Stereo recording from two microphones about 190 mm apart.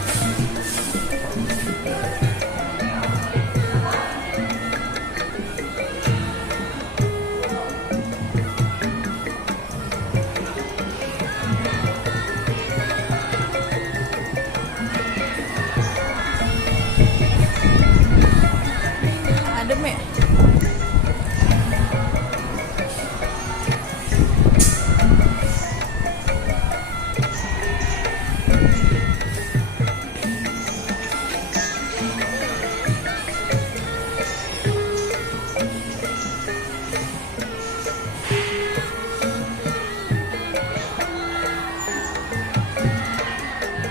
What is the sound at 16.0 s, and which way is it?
Music, 65° right (ahead or behind).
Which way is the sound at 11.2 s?
65° right (ahead or behind).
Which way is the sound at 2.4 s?
65° right (ahead or behind).